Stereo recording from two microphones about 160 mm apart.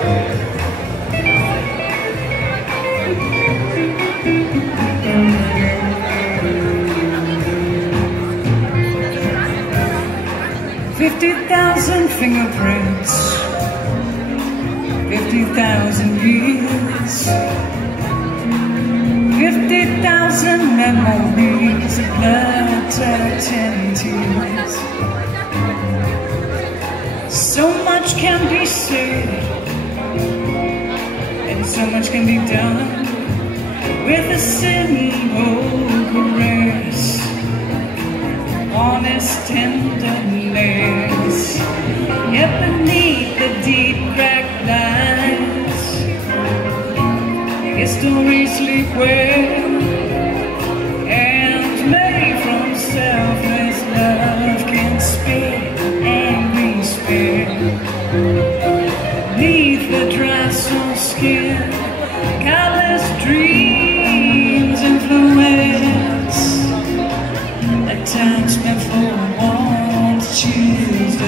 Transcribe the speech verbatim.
Fifty thousand fingerprints, fifty thousand years, fifty thousand memories of blood, touch and tears. So much can be said, and so much can be done with a simple caress, honest tenderness. Yet beneath the deep cracked lines, history sleep well, and made from selfless love can speak and be spared. Beneath the dry soul skin, countless dreams influence, attachment for warmth, choose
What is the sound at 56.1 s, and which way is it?
Music, 60° left (ahead or behind).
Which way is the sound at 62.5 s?
60° left (ahead or behind).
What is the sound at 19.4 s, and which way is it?
Music, 60° left (ahead or behind).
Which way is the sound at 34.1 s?
65° left (ahead or behind).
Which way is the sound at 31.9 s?
60° left (ahead or behind).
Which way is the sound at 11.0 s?
60° left (ahead or behind).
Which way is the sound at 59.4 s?
60° left (ahead or behind).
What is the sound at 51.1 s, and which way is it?
Music, 60° left (ahead or behind).